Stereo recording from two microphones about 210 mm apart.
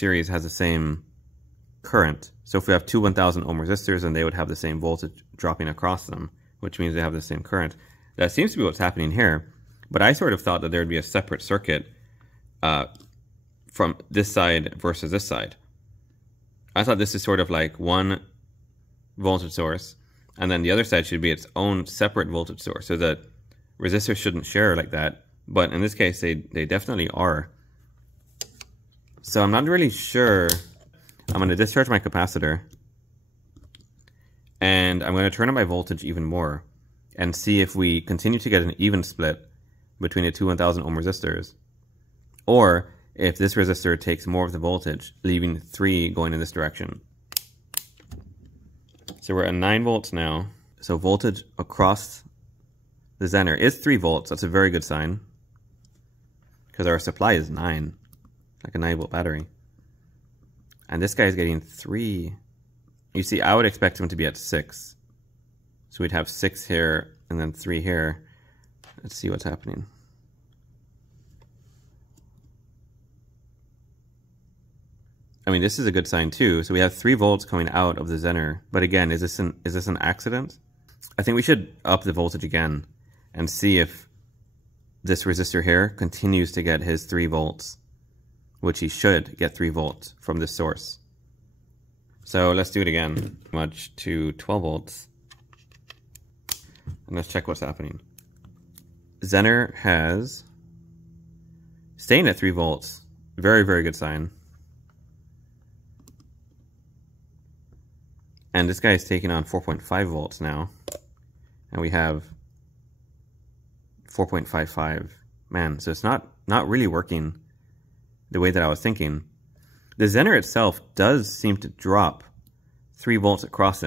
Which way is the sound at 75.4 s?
20° right (ahead or behind).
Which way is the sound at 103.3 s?
15° right (ahead or behind).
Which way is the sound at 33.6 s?
10° right (ahead or behind).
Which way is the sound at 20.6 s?
Centre (ahead or behind).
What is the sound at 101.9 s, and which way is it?
Speech, 10° right (ahead or behind).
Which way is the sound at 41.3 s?
15° right (ahead or behind).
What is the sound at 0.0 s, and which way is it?
Speech, 5° right (ahead or behind).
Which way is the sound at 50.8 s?
15° right (ahead or behind).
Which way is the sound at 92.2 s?
15° right (ahead or behind).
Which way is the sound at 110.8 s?
15° right (ahead or behind).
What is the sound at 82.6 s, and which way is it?
Speech, 15° right (ahead or behind).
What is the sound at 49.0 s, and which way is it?
Speech, 5° right (ahead or behind).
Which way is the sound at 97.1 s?
15° right (ahead or behind).